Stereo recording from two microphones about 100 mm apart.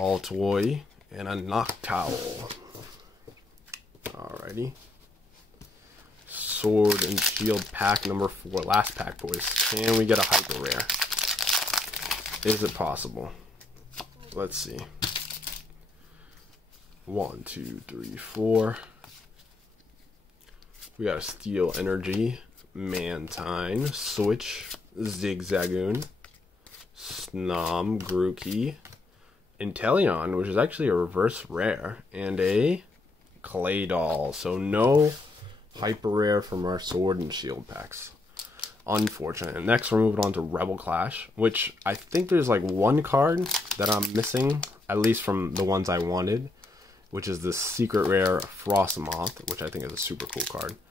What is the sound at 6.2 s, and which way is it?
Speech, 15° right (ahead or behind).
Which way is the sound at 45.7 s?
30° right (ahead or behind).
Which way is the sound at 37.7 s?
25° right (ahead or behind).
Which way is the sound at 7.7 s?
20° right (ahead or behind).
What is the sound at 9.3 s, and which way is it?
Speech, 5° left (ahead or behind).